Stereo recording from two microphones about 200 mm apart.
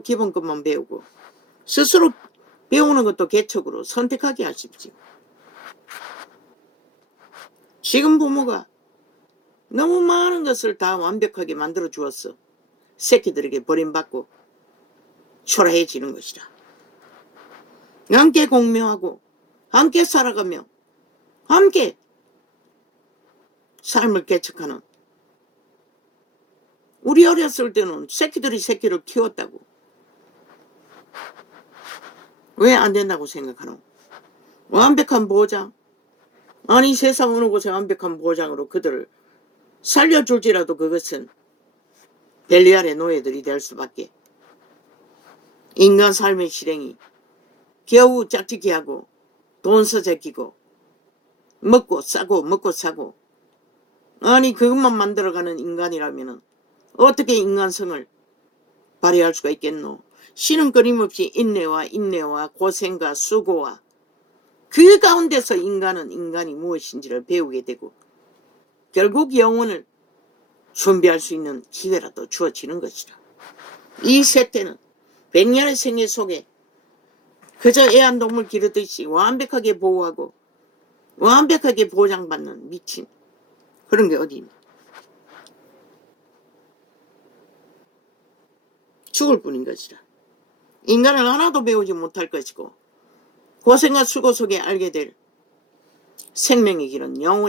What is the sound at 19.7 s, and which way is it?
Speech, 35° left (ahead or behind).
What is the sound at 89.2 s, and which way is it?
Speech, 45° left (ahead or behind).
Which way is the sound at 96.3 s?
35° left (ahead or behind).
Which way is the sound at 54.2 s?
35° left (ahead or behind).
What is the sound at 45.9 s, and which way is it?
A man's voice, 40° left (ahead or behind).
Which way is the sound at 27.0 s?
35° left (ahead or behind).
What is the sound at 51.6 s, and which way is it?
A man's voice, 35° left (ahead or behind).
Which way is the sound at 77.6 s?
40° left (ahead or behind).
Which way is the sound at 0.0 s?
35° left (ahead or behind).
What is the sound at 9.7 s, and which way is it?
Speech, 35° left (ahead or behind).